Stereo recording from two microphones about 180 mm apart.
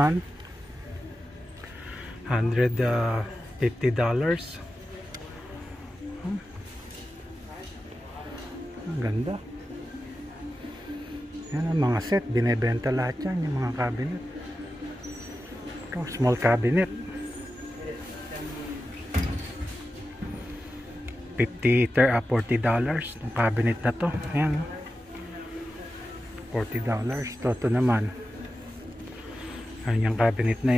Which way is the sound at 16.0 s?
15° right (ahead or behind).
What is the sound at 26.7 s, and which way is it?
A man's voice, 15° right (ahead or behind).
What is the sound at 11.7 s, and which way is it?
Speech, 20° right (ahead or behind).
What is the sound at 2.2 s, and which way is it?
A man's voice, 5° right (ahead or behind).